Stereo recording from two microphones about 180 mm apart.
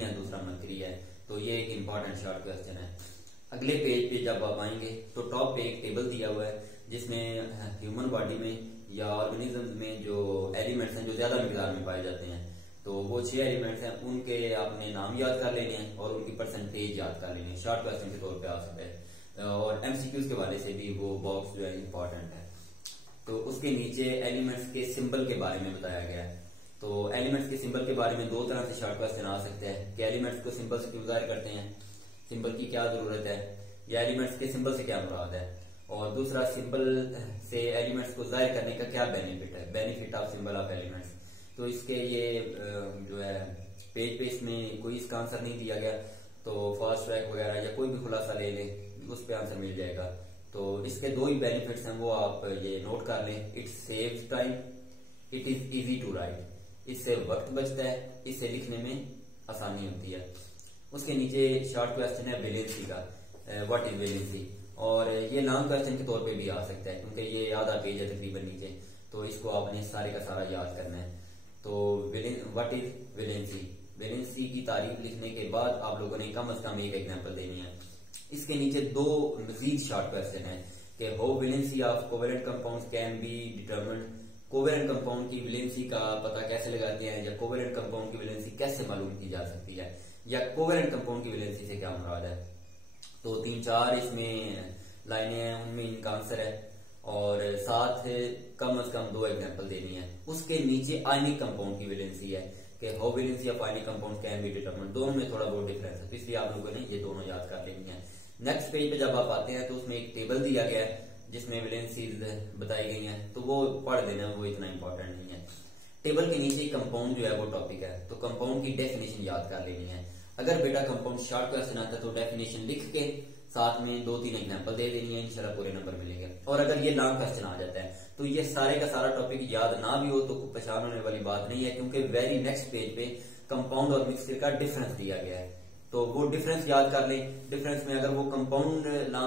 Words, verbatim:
दूसरा मरकरी है। तो ये एक इम्पोर्टेंट शॉर्ट क्वेश्चन है। अगले पेज पे जब आप आएंगे तो टॉप पे एक टेबल दिया हुआ है जिसमें ह्यूमन बॉडी में या ऑर्गेनिज्म में जो एलिमेंट्स हैं जो ज्यादा मिकदार में पाए जाते हैं, तो वो छह एलिमेंट्स हैं, उनके आपने नाम याद कर लेने हैं और उनकी परसेंटेज याद कर लेनी है। शॉर्ट क्वेश्चन के तौर पे आ सकता है और एमसीक्यूज के वाले से भी वो बॉक्स जो है इम्पोर्टेंट है। तो उसके नीचे एलिमेंट्स के सिंबल के बारे में बताया गया है। तो एलिमेंट्स के सिंबल के बारे में दो तरह से शॉर्ट क्वेश्चन आ सकते हैं कि एलिमेंट्स को सिंबल से क्यों जाहिर करते हैं, सिंबल की क्या जरूरत है, या एलिमेंट्स के सिंबल से क्या मुराद है, और दूसरा सिंबल से एलिमेंट्स को जाहिर करने का क्या बेनिफिट है, benefit of symbol of elements. तो इसके ये जो है पेज पे इसमें कोई इसका आंसर नहीं दिया गया, तो फास्ट ट्रैक वगैरह या कोई भी खुलासा ले लें उस पे आंसर मिल जाएगा। तो इसके दो ही बेनिफिट्स हैं, वो आप ये नोट कर लें। It saves time, it is easy to right, इससे वक्त बचता है, इससे लिखने में आसानी होती है। उसके नीचे शॉर्ट क्वेश्चन है वैलेंसी का, व्हाट इज वैलेंसी, और ये लॉन्ग क्वेश्चन के तौर पे भी आ सकता है क्योंकि ये आधा पेज है तकरीबन नीचे, तो इसको आपने सारे का सारा याद करना है। तो व्हाट इज वैलेंसी, वैलेंसी की तारीफ लिखने के बाद आप लोगों ने कम अज कम एक एग्जांपल देनी है। इसके नीचे दो मजीद शॉर्ट क्वेश्चन है कि how valency of covalent compounds can be determined, covalent compound की वैलेंसी का पता कैसे लगाते हैं, या कोवेलेंट कंपाउंड की वैलेंसी कैसे मालूम की जा सकती है, या कोवेलेंट कंपाउंड की वैलेंसी से क्या मुराद है। तो तीन चार इसमें लाइनें हैं, उनमें इनका आंसर है और साथ कम अज कम दो एग्जांपल देनी है। उसके नीचे आयनिक कंपाउंड की वैलेंसी है कि how valency of ionic compound can be determined, दोनों में थोड़ा बहुत डिफरेंस है, तो इसलिए आप लोगों ने ये दोनों याद कर लेनी है। नेक्स्ट पेज पे जब आप आते हैं तो उसमें एक टेबल दिया गया है जिसमें वैलेंसीज बताई गई हैं, तो वो पढ़ देना, वो इतना इंपॉर्टेंट नहीं है। टेबल के नीचे कंपाउंड जो है वो टॉपिक है, तो कंपाउंड की डेफिनेशन याद कर लेनी है। अगर बेटा कंपाउंड शॉर्ट क्वेश्चन आता है तो डेफिनेशन लिख के साथ में दो तीन एग्जांपल दे देनी है, इंशाल्लाह पूरे नंबर मिलेंगे। और अगर ये लॉन्ग क्वेश्चन आ जाता है तो ये सारे का सारा टॉपिक याद ना भी हो तो परेशान होने वाली बात नहीं है, क्योंकि वेरी नेक्स्ट पेज पे कंपाउंड और मिक्सचर का डिफरेंस दिया गया है, तो वो डिफरेंस याद कर लें। डिफरेंस में अगर वो कंपाउंड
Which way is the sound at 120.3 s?
20° left (ahead or behind).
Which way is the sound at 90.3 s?
15° left (ahead or behind).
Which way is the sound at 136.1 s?
15° left (ahead or behind).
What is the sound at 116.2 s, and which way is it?
A man's voice, 15° left (ahead or behind).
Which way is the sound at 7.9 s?
15° left (ahead or behind).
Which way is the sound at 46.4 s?
15° left (ahead or behind).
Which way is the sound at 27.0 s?
15° left (ahead or behind).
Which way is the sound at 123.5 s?
20° left (ahead or behind).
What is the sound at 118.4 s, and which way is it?
A man's voice, 15° left (ahead or behind).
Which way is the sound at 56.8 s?
15° left (ahead or behind).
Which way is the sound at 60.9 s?
15° left (ahead or behind).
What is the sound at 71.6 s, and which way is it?
A man's voice, 15° left (ahead or behind).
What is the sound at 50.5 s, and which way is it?
A man's voice, 15° left (ahead or behind).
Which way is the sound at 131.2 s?
15° left (ahead or behind).